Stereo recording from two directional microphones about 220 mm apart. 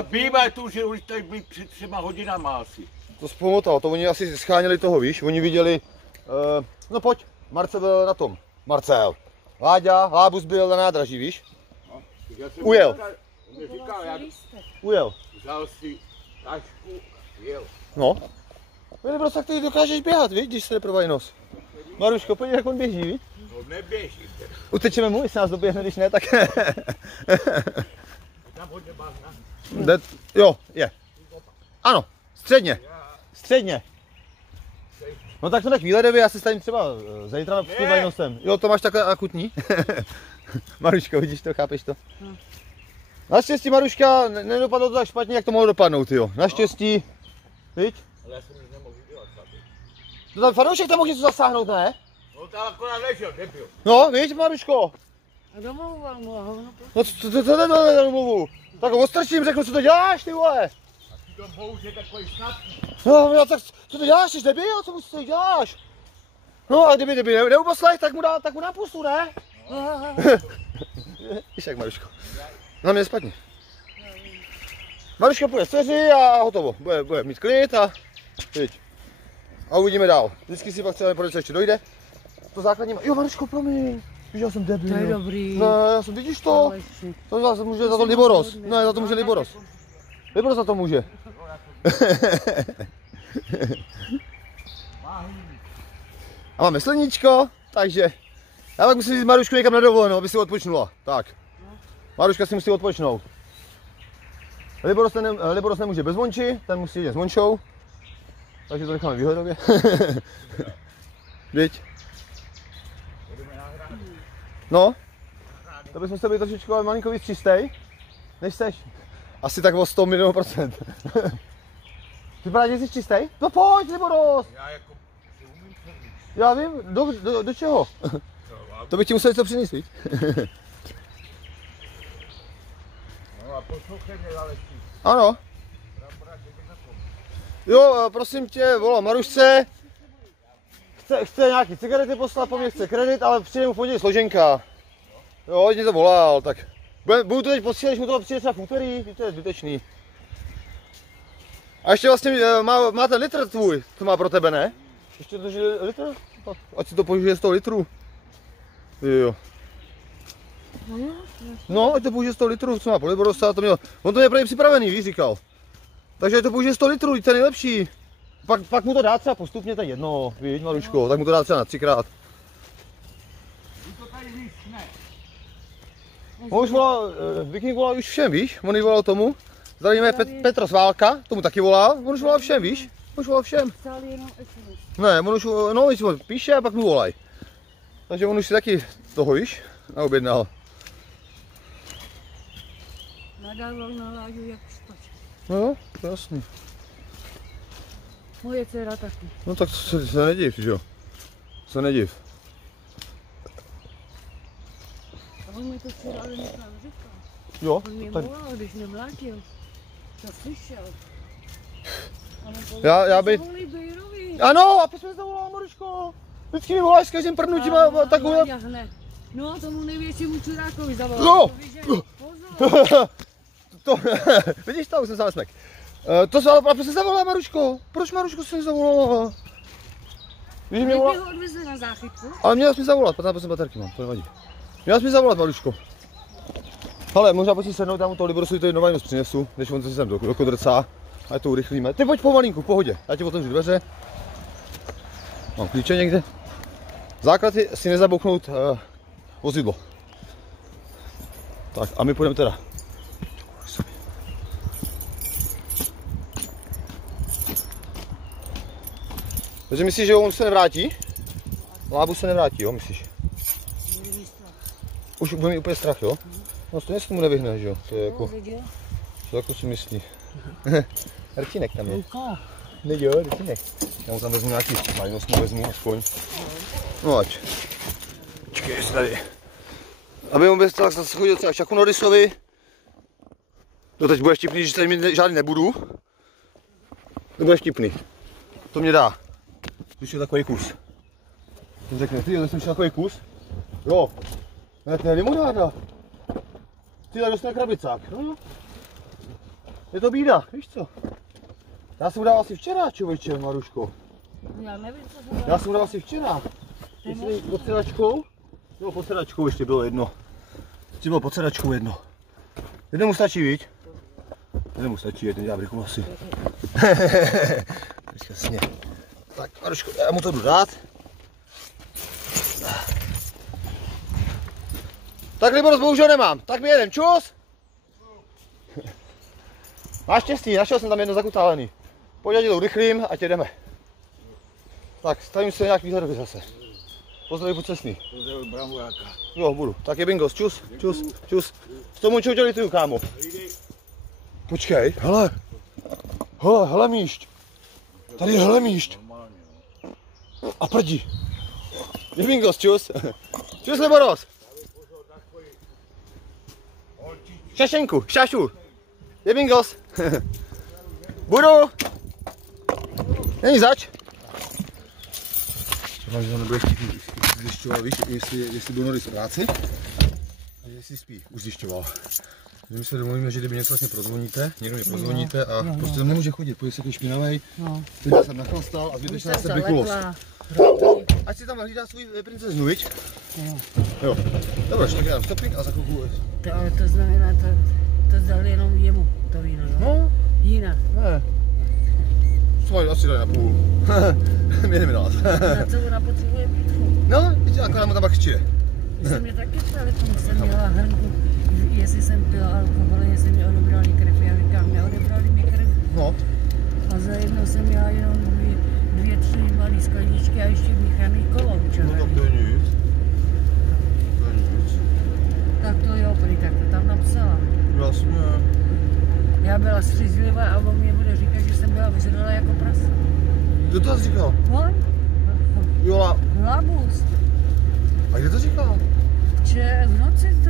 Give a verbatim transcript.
Víme tu, že už tady byli před třema hodinama asi. To zpomotalo, to oni asi scháněli toho, víš, oni viděli, uh, no pojď, Marcel byl na tom, Marcel, Láďa, Lábus byl na nádraží, víš, no, ujel, říkal, já... ujel, vzal si tašku, jel. No, ale prostě tak ty dokážeš běhat, víš, když se neprovají nos. Maruško, podívej, jak on běží, víš? No neběží. Utečeme mu, jestli nás doběhne, když ne, tak... Tam hodně bahna. De, jo, je. Ano, středně. Středně. No tak to na chvíli době, já se stavím třeba zítra na přispívají nosem. Jo, to máš takhle akutní. Maruško, vidíš to, chápeš to? Hm. Naštěstí, Maruška, nedopadlo to tak špatně, jak to mohlo dopadnout, jo. Naštěstí, viď? Ale já jsem nic nemohl dělat, chápeš? No tam fanoušek tam mohl něco zasáhnout, ne? No tam akorát ležel, debil. No, víš, Maruško? A domluval mu a hovno. No to to to domluvu. Tak ostrčím, řeknu, co to děláš, ty vole? A ty to bohuž je takový snadný. No, já tak, co to děláš, jsi debil, co musíš děláš? No a kdyby, kdyby neuposlech, tak mu dá, tak mu dá pusu, ne? No. Víš jak, Maruško? Na mě spadni. Maruška půjde dceři a hotovo. Bude, bude mít klid a teď. A uvidíme dál. Vždycky si pak třeba nepovědět, co ještě dojde. To základní... Jo, Maruško, promiň. Víš, já jsem debil. To je dobrý. Ne, já jsem, vidíš to? To za, může za to Liboros. Ne, za to může Liboros. Liboros za to může. A máme sluníčko, takže... Já pak musím jít Marušku někam na dovolenou, aby si odpočnula. Tak. Maruška si musí odpočnout. Liboros, ne, Liboros nemůže bez Monči, ten musí jít s Mončou. Takže to necháme výhledově. Viď? No, to bychom se byli trošičku malinko víc čistej, než seš. Asi tak o sto milionů procent. Vypadá, že jsi čistej? No pojď, Liboros! Já jako umím převnitř. Já vím, do, do, do čeho? To bych ti musel něco přinést, víc? No a poslouchej mě, Alešky. Ano. Jo, prosím tě, volám Marušce. Chce, chce nějaký cigarety poslat, po mně chce kredit, ale přijde mu v pondělí složenka. Jo, hodně to volal, tak budu to teď posílat, když mu to přijde třeba v úterý, to je zbytečný. A ještě vlastně má, má ten litr tvůj, to má pro tebe, ne? Ještě to, že litr? Tak, ať si to použije z toho litru. Jo. No, ať to použije z toho litru, co má po Liborosa, to měl, on to měl pro něj připravený, víš, říkal. Takže to použije sto litrů, to je nejlepší. Pak, pak mu to dá třeba postupně, to je jedno, víš, Maruško, tak mu to dá třeba na třikrát. To tady vyšne. On už volal, Viking volal už všem, víš, on volal tomu. Zdravíme Pet, Petra z Válka, tomu taky volal, on už volal všem, víš, on už volal všem. Ne, on už, no, když on píše a pak mu volaj. Takže on už si taky toho, víš, naobjednal. Nadával na Láďu jak spač. No, jasný. Moje dcera taky. No tak se, se nediv, že jo? Se nediv. A on mi to včera ale někam říkal. Jo? On mě tady... volal, když mě mlátil. To slyšel. Já, já by... Ano, a proč jsme zavolal, Maruško? Vždycky mi voláš s každým prdnutím a, a takové... No, tomu největšímu čurákovi zavolal. No! To, vidíš to, už jsem sám smek. Uh, to se ale, proč se zavolala Maruško? Proč Maruško se zavolala? Víš, mě volala? ho odvezli na záchytku? Ale měla jsi mi zavolat, patnáct procent baterky mám, to nevadí. Měla jsi mi zavolat, Maruško. Hele, možná pojď si sednout, tam u toho Librosu to jednou vajnost přinesu, než on se sem do, do kodrcá. A to urychlíme. Ty pojď pomalinku, v pohodě, já ti otevřu dveře. Mám klíče někde. Základ je si nezabouchnout uh, vozidlo. Tak a my půjdeme teda. Takže myslíš, že on se nevrátí? Lábu se nevrátí, jo, myslíš? Už bude mít úplně strach, jo? No to se mu nevyhne, že jo? To je jako, to jako si myslí. Rtínek tam je. Nejde jo, rtínek. Já mu tam vezmu nějaký majnost, mu vezmu aspoň. No ať. Počkej, jestli tady. Aby mu bez tak zase chodil třeba Čaku Norrisovi. No teď bude štipný, že tady mi žádný nebudu. To bude štipný. To mě dá. Když je takový kus. To řekne, ty, to je takový kus. Jo. Ne, to je limonáda. Ty tady dostane krabicák. No jo. Je to bída, víš co? Já jsem mu dal asi včera, člověče, Maruško. Já nevím, co jsem dal. Já jsem mu dal asi včera. Jestli pod sedačkou? Nebo pod sedačkou ještě bylo jedno. Ještě bylo pod sedačkou jedno. Jedno mu stačí, viď? Jedno mu stačí, jeden dělá brychu asi. Jasně. Tak, Maruško, já mu to jdu dát. Tak Libor bohužel nemám, tak mi jeden, čus! Máš štěstí, našel jsem tam jedno zakutálený. Pojď, já ti to urychlím, ať jdeme. Tak, stavím se nějak výhledově zase. Pozdraví pocestný. Pozdraví bramboráka. Jo, budu. Tak je bingo, čus, čus, čus. S tomu čou tě lituju, kámo. Počkej, hele. Hele, hlemíšť. Tady je hlemíšť. A prdí. Je bingo, čus. Čus, Liboros. Šašenku, šašu. Je bingos. Budu. Není zač. Třeba, že to nebude chtít zjišťoval, víš, jestli, jestli byl Norris v práci a jestli spí. Už zjišťoval. My se domluvíme, že kdyby něco vlastně prozvoníte, někdo mě prozvoníte a no, no, prostě tam nemůže chodit, pojď se tu špinavej. No. Teď jsem nachlastal a zbytečně se bykulos. Ať si tam hlídá svůj princeznu, viď? No. Jo. Dobře, tak já dám stoping a za chvilku. To, ale to znamená, to, to zdali jenom jemu to víno, jo? No. Jinak. Ne. Svoji asi dali na půl. Mě neminat. Na co ona potřebuje pítku? No, víte, akorát mu tam pak chčije. Vy jste mě taky ptali, tomu jsem měla hrnku, jestli jsem pila alkohol, jestli mi odebrali krev. Já říkám, neodebrali mi krev. No. A za jednou jsem měla jenom dvě, dvě tři malé skleničky a ještě míchaný kolo. No tak to je nic. To je nic. Tak to jo, prý, tak to tam napsala. Jasně. Já byla střízlivá a on mě bude říkat, že jsem byla vyzrala jako prasa. Kdo to říkal? On? Jo, la... Labus. A kde to říkal? Že v noci to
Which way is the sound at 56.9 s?
10° right (ahead or behind).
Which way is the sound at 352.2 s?
25° left (ahead or behind).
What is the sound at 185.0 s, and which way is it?
Speech, centre (ahead or behind).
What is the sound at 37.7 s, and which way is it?
Speech, 20° left (ahead or behind).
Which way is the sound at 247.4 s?
10° right (ahead or behind).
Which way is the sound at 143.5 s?
10° right (ahead or behind).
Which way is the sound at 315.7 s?
Centre (ahead or behind).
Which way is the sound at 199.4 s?
20° left (ahead or behind).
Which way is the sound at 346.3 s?
15° left (ahead or behind).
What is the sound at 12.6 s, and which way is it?
Speech, centre (ahead or behind).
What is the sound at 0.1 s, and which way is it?
Speech, centre (ahead or behind).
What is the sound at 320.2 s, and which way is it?
Speech, 10° left (ahead or behind).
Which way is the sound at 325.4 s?
5° left (ahead or behind).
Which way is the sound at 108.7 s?
15° left (ahead or behind).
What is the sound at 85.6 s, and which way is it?
A man's voice, 15° left (ahead or behind).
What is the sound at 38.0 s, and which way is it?
Speech, 5° right (ahead or behind).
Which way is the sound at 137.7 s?
10° left (ahead or behind).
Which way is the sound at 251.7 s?
Centre (ahead or behind).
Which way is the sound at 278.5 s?
10° right (ahead or behind).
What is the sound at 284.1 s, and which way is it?
Speech, 50° left (ahead or behind).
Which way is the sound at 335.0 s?
5° right (ahead or behind).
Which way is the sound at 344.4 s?
5° left (ahead or behind).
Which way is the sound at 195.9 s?
15° left (ahead or behind).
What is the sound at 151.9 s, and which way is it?
Speech, centre (ahead or behind).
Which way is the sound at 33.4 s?
Centre (ahead or behind).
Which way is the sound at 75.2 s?
5° right (ahead or behind).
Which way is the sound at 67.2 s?
Centre (ahead or behind).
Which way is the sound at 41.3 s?
20° right (ahead or behind).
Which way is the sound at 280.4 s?
40° left (ahead or behind).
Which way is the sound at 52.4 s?
10° right (ahead or behind).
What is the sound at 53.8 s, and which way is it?
Speech, 5° left (ahead or behind).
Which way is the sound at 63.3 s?
20° left (ahead or behind).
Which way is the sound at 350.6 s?
20° left (ahead or behind).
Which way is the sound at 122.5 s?
15° left (ahead or behind).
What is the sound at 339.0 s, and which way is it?
Speech, 5° right (ahead or behind).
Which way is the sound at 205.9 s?
15° left (ahead or behind).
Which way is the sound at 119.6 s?
15° left (ahead or behind).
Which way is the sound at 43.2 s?
15° right (ahead or behind).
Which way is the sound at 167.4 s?
10° left (ahead or behind).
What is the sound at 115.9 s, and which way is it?
Speech, 10° left (ahead or behind).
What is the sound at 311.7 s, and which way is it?
Speech, 10° right (ahead or behind).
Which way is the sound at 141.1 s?
10° right (ahead or behind).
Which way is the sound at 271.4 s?
5° right (ahead or behind).